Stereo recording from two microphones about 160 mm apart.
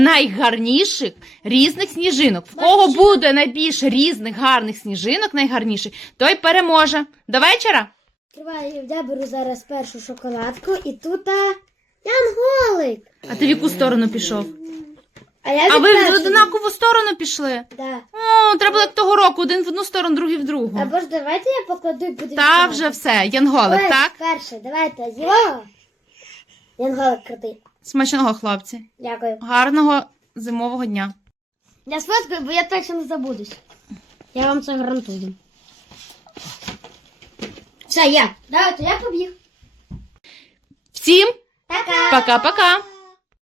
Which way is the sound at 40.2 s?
Centre (ahead or behind).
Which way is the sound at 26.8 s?
Centre (ahead or behind).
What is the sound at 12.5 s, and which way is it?
A woman's voice, centre (ahead or behind).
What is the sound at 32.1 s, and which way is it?
A child's voice, 20° right (ahead or behind).